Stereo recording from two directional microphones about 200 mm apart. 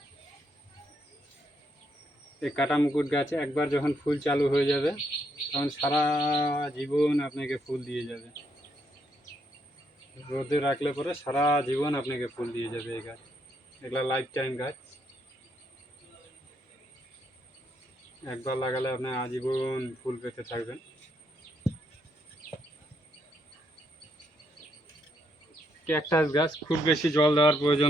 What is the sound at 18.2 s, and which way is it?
Speech, 15° left (ahead or behind).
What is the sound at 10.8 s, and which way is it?
Speech, 20° left (ahead or behind).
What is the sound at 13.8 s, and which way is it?
Speech, 10° left (ahead or behind).